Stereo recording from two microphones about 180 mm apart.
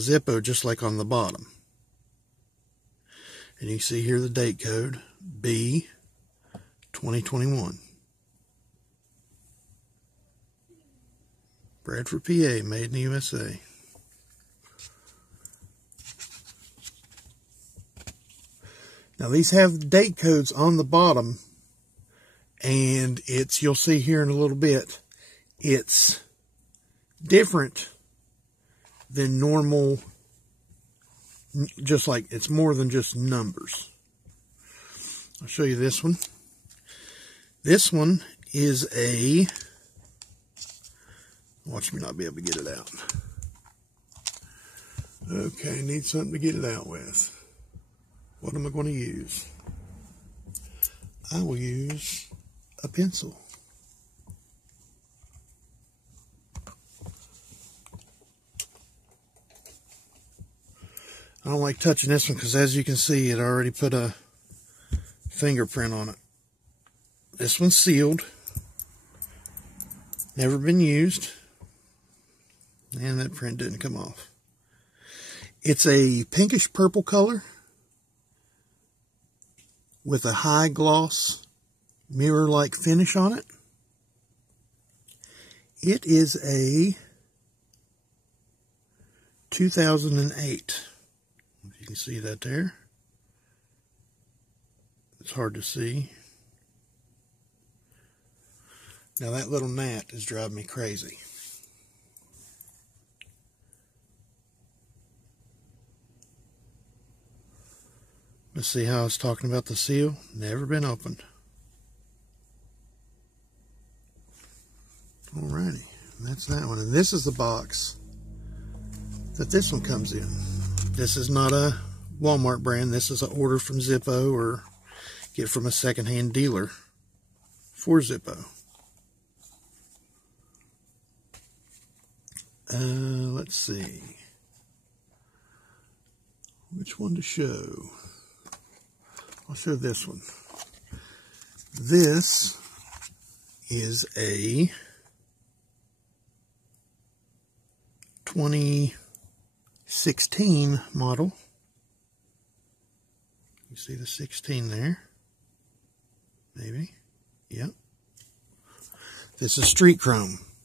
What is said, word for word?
Zippo just like on the bottom. And you can see here the date code, B twenty twenty-one. Bradford, P A, made in the U S A. Now these have date codes on the bottom, and it's, you'll see here in a little bit, it's different than normal, just like it's more than just numbers. I'll show you this one. This one is a, watch me not be able to get it out. Okay, need something to get it out with. What am I going to use? I will use a pencil. I don't like touching this one because, as you can see, it already put a fingerprint on it. This one's sealed. Never been used. And that print didn't come off. It's a pinkish purple color with a high gloss mirror-like finish on it. It is a two thousand eight. You can see that there. It's hard to see. Now that little gnat is driving me crazy. Let's see how I was talking about the seal. Never been opened. Alrighty, that's that one. And this is the box that this one comes in. This is not a Walmart brand. This is an order from Zippo, or get from a secondhand dealer for Zippo. Uh, let's see. Which one to show? I'll show this one. This is a twenty sixteen model. You see the sixteen there? Maybe. Yep. This is street chrome.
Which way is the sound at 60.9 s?
15° right (ahead or behind).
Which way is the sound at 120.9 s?
Centre (ahead or behind).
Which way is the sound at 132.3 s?
10° right (ahead or behind).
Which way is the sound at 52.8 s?
15° right (ahead or behind).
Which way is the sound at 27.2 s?
10° right (ahead or behind).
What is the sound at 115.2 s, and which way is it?
Speech, 15° right (ahead or behind).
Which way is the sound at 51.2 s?
Centre (ahead or behind).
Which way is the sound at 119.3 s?
20° right (ahead or behind).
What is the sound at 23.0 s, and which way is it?
Speech, centre (ahead or behind).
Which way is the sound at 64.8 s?
Centre (ahead or behind).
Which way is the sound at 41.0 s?
Centre (ahead or behind).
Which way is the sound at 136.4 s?
30° right (ahead or behind).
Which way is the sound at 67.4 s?
5° right (ahead or behind).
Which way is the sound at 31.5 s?
10° right (ahead or behind).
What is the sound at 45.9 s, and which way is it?
A man's voice, 5° right (ahead or behind).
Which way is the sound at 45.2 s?
5° right (ahead or behind).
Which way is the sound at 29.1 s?
10° right (ahead or behind).